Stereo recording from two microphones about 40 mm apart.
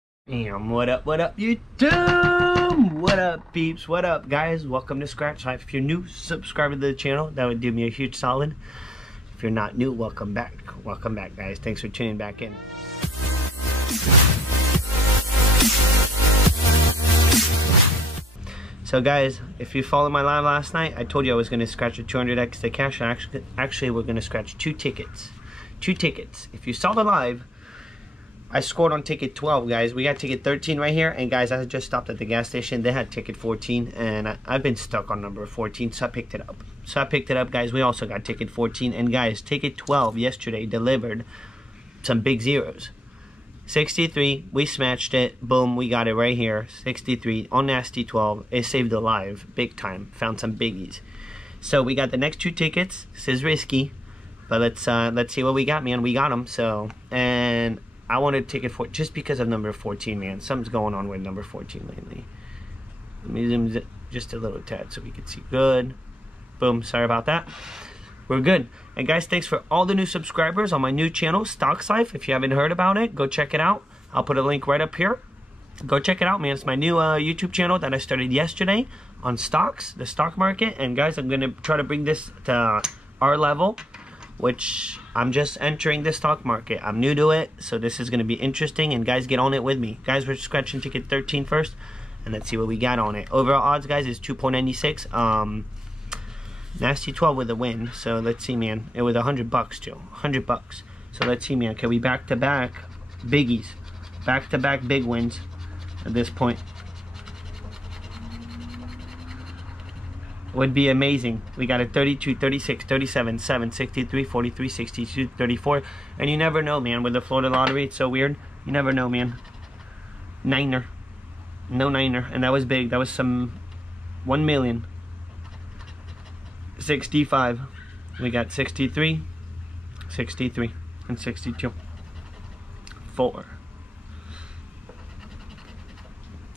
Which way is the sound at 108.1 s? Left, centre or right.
Centre.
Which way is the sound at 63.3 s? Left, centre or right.
Right.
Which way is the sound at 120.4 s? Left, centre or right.
Right.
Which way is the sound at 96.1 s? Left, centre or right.
Centre.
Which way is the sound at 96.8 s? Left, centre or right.
Centre.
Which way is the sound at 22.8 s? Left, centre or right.
Right.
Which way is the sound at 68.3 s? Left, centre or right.
Centre.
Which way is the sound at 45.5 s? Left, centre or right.
Centre.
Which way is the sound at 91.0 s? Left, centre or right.
Right.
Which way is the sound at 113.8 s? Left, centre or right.
Centre.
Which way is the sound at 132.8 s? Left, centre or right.
Right.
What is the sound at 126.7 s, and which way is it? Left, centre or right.
Speech, right.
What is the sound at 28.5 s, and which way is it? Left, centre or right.
Speech, centre.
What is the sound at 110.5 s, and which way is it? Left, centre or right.
Speech, right.